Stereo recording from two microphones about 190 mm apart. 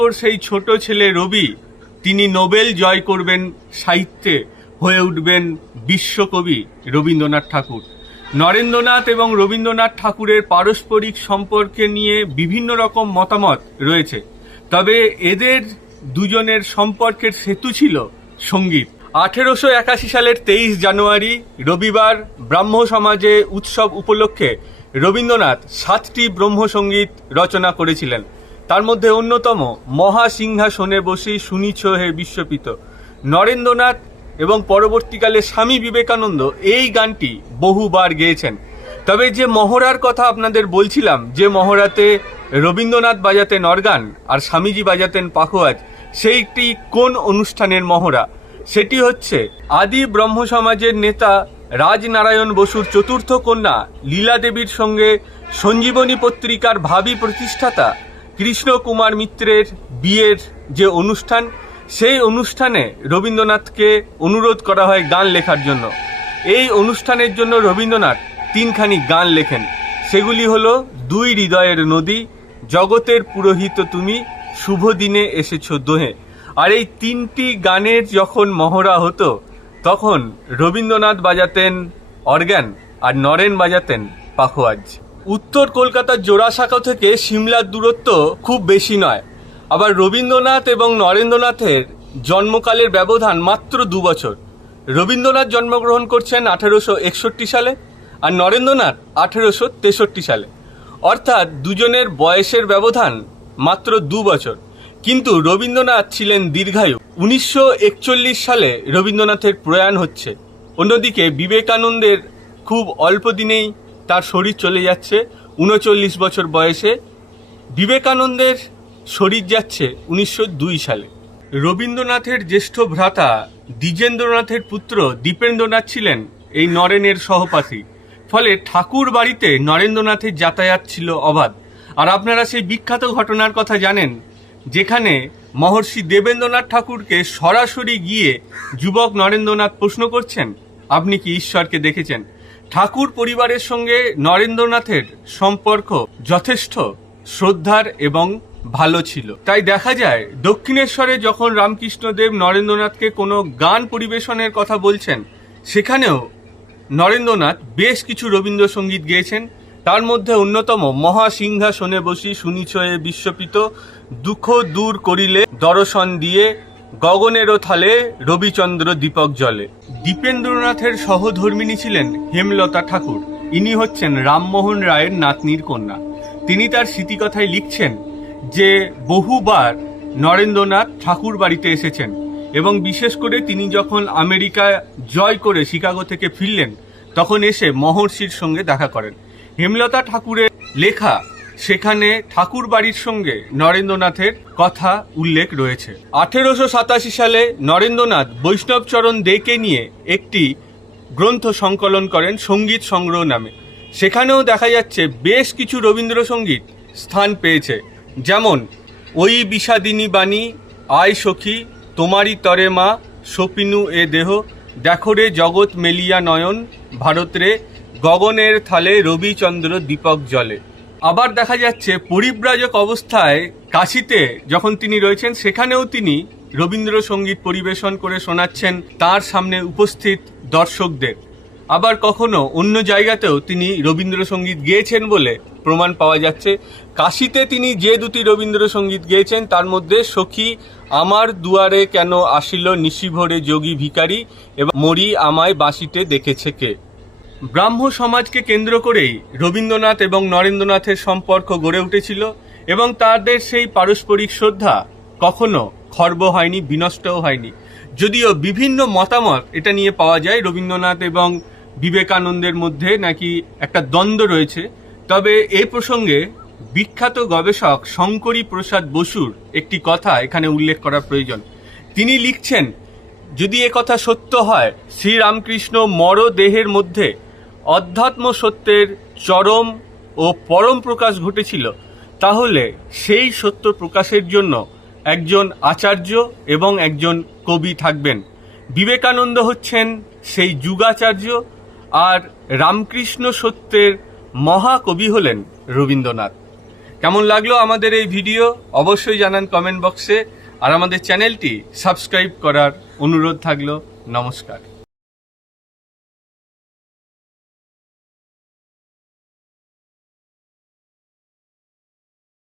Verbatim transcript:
ওর সেই ছোট ছেলে রবি, তিনি নোবেল জয় করবেন সাহিত্যে, হয়ে উঠবেন বিশ্বকবি রবীন্দ্রনাথ ঠাকুর। নরেন্দ্রনাথ এবং রবীন্দ্রনাথ ঠাকুরের পারস্পরিক সম্পর্কে নিয়ে বিভিন্ন রকম মতামত রয়েছে, তবে এদের দুজনের সম্পর্কের সেতু ছিল সঙ্গীত। আঠেরোশো একাশি সালের তেইশ জানুয়ারি রবিবার ব্রাহ্ম সমাজে উৎসব উপলক্ষে রবীন্দ্রনাথ সাতটি ব্রহ্মসঙ্গীত রচনা করেছিলেন। তার মধ্যে অন্যতম মহাসিংহাসনে বসি শুনিছ হে বিশ্বপিত। নরেন্দ্রনাথ এবং পরবর্তীকালে স্বামী বিবেকানন্দ এই গানটি বহুবার গেয়েছেন। তবে যে মহড়ার কথা আপনাদের বলছিলাম, যে মহড়াতে রবীন্দ্রনাথ বাজাতেন অর্গান আর স্বামীজি বাজাতেন পাখোয়াজ, সেইটি কোন অনুষ্ঠানের মহড়া? সেটি হচ্ছে আদি ব্রহ্ম সমাজের নেতা রাজনারায়ণ বসুর চতুর্থ কন্যা লীলা দেবীর সঙ্গে সঞ্জীবনী পত্রিকার ভাবী প্রতিষ্ঠাতা কৃষ্ণ কুমার মিত্রের বিয়ের যে অনুষ্ঠান, সেই অনুষ্ঠানে রবীন্দ্রনাথকে অনুরোধ করা হয় গান লেখার জন্য। এই অনুষ্ঠানের জন্য রবীন্দ্রনাথ তিনখানি গান লেখেন। সেগুলি হলো দুই হৃদয়ের নদী, জগতের পুরোহিত তুমি, শুভ দিনে এসেছ দোহে। আর এই তিনটি গানের যখন মহড়া হতো তখন রবীন্দ্রনাথ বাজাতেন অর্গান আর নরেন বাজাতেন পাখোয়াজ। উত্তর কলকাতার জোড়াসাঁকো থেকে সিমলার দূরত্ব খুব বেশি নয়। আবার রবীন্দ্রনাথ এবং নরেন্দ্রনাথের জন্মকালের ব্যবধান মাত্র দু বছর। রবীন্দ্রনাথ জন্মগ্রহণ করছেন আঠেরোশো একষট্টি সালে আর নরেন্দ্রনাথ আঠেরোশো তেষট্টি সালে, অর্থাৎ দুজনের বয়সের ব্যবধান মাত্র দু বছর। কিন্তু রবীন্দ্রনাথ ছিলেন দীর্ঘায়ু। উনিশশো একচল্লিশ সালে রবীন্দ্রনাথের প্রয়াণ হচ্ছে। অন্যদিকে বিবেকানন্দের খুব অল্প দিনেই তার শরীর চলে যাচ্ছে, উনচল্লিশ বছর বয়সে। বিবেকানন্দের শরীর যাচ্ছে উনিশশো দুই সালে। রবীন্দ্রনাথের জ্যেষ্ঠ ভ্রাতা দ্বিজেন্দ্রনাথের পুত্র দীপেন্দ্রনাথ ছিলেন এই নরেনের সহপাঠী। ফলে ঠাকুর বাড়িতে নরেন্দ্রনাথের যাতায়াত ছিল অবাধ। আর আপনারা সেই বিখ্যাত ঘটনার কথা জানেন, যেখানে মহর্ষি দেবেন্দ্রনাথ ঠাকুরকে সরাসরি গিয়ে যুবক নরেন্দ্রনাথ প্রশ্ন করছেন, আপনি কি ঈশ্বরকে দেখেছেন? ঠাকুর পরিবারের সঙ্গে নরেন্দ্রনাথের সম্পর্ক যথেষ্ট শ্রদ্ধার এবং ভালো ছিল। তাই দেখা যায় দক্ষিণেশ্বরে যখন রামকৃষ্ণদেব নরেন্দ্রনাথকে কোনো গান পরিবেশনের কথা বলছেন, সেখানেও নরেন্দ্রনাথ বেশ কিছু রবীন্দ্রসঙ্গীত গেয়েছেন, তার মধ্যে অন্যতম মহাসিংহাসনে বসি শুনিছ এ বিশ্বপিত, দুঃখ দূর করিলে দর্শন দিয়ে, গগনেরও থালে রবিচন্দ্র দীপক জলে। দীপেন্দ্রনাথের সহধর্মিণী ছিলেন হেমলতা ঠাকুর। ইনি হচ্ছেন রামমোহন রায়ের নাতনির কন্যা। তিনি তার স্মৃতিকথায় লিখছেন যে বহুবার নরেন্দ্রনাথ ঠাকুর বাড়িতে এসেছেন এবং বিশেষ করে তিনি যখন আমেরিকা জয় করে শিকাগো থেকে ফিরলেন তখন এসে মহর্ষির সঙ্গে দেখা করেন। হেমলতা ঠাকুরের লেখা সেখানে ঠাকুর বাড়ির সঙ্গে নরেন্দ্রনাথের কথা উল্লেখ রয়েছে। আঠেরোশো সাতাশি সালে নরেন্দ্রনাথ বৈষ্ণবচরণ দেকে নিয়ে একটি গ্রন্থ সংকলন করেন সঙ্গীত সংগ্রহ নামে। সেখানেও দেখা যাচ্ছে বেশ কিছু রবীন্দ্রসঙ্গীত স্থান পেয়েছে, যেমন ওই বিষাদিনী বাণী, আয় সখী, তোমারই তরে মা, সপিনু এ দেহ, দেখো রে জগৎ মেলিয়া নয়ন, ভারত রে, গগনের থালে রবিচন্দ্র দীপক জলে। আবার দেখা যাচ্ছে পরিব্রাজক অবস্থায় কাশীতে যখন তিনি রয়েছেন সেখানেও তিনি রবীন্দ্রসঙ্গীত পরিবেশন করে শোনাচ্ছেন তার সামনে উপস্থিত দর্শকদের। আবার কখনো অন্য জায়গাতেও তিনি রবীন্দ্রসঙ্গীত গেয়েছেন বলে প্রমাণ পাওয়া যাচ্ছে। কাশীতে তিনি যে দুটি রবীন্দ্রসঙ্গীত গেয়েছেন তার মধ্যে সখী আমার দুয়ারে কেন আসিল নিশিভরে যোগী ভিখারি এবং মরি আমায় বাঁশিতে দেখেছে কে। ব্রাহ্ম সমাজকে কেন্দ্র করেই রবীন্দ্রনাথ এবং নরেন্দ্রনাথের সম্পর্ক গড়ে উঠেছিল এবং তাদের সেই পারস্পরিক শ্রদ্ধা কখনো খর্ব হয়নি, বিনষ্টও হয়নি। যদিও বিভিন্ন মতামত এটা নিয়ে পাওয়া যায়, রবীন্দ্রনাথ এবং বিবেকানন্দের মধ্যে নাকি একটা দ্বন্দ্ব রয়েছে। তবে এই প্রসঙ্গে বিখ্যাত গবেষক শঙ্করী প্রসাদ বসুর একটি কথা এখানে উল্লেখ করা প্রয়োজন। তিনি লিখছেন, যদি এ কথা সত্য হয়, শ্রীরামকৃষ্ণ মর দেহের মধ্যে অধ্যাত্ম সত্যের চরম ও পরম প্রকাশ ঘটেছিল, তাহলে সেই সত্য প্রকাশের জন্য একজন আচার্য এবং একজন কবি থাকবেন। বিবেকানন্দ হচ্ছেন সেই যুগাচার্য, আর রামকৃষ্ণ সত্যের মহাকবি হলেন রবীন্দ্রনাথ। কেমন লাগলো আমাদের এই ভিডিও অবশ্যই জানান কমেন্ট বক্সে, আর আমাদের চ্যানেলটি সাবস্ক্রাইব করার অনুরোধ থাকলো। নমস্কার।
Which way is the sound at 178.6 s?
5° left (ahead or behind).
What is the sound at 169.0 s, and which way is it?
A man's voice, 25° right (ahead or behind).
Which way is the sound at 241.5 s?
30° right (ahead or behind).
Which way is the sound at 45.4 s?
10° right (ahead or behind).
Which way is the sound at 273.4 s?
Centre (ahead or behind).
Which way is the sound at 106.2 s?
30° right (ahead or behind).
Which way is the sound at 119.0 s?
Centre (ahead or behind).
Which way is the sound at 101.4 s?
30° right (ahead or behind).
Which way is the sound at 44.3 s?
Centre (ahead or behind).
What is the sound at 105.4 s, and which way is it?
A man's voice, centre (ahead or behind).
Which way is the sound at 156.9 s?
Centre (ahead or behind).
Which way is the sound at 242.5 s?
30° right (ahead or behind).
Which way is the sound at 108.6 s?
30° right (ahead or behind).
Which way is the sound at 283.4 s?
Centre (ahead or behind).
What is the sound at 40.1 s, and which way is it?
A man's voice, centre (ahead or behind).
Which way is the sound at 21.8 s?
Centre (ahead or behind).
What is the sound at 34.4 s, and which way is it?
A man's voice, 5° left (ahead or behind).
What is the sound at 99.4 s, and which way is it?
Speech, 30° right (ahead or behind).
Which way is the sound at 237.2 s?
30° right (ahead or behind).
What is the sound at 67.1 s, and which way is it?
A man's voice, 5° left (ahead or behind).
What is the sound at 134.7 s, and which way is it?
A man's voice, 5° left (ahead or behind).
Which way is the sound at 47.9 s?
10° right (ahead or behind).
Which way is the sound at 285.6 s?
10° left (ahead or behind).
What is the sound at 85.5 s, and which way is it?
Speech, 25° right (ahead or behind).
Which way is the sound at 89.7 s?
25° right (ahead or behind).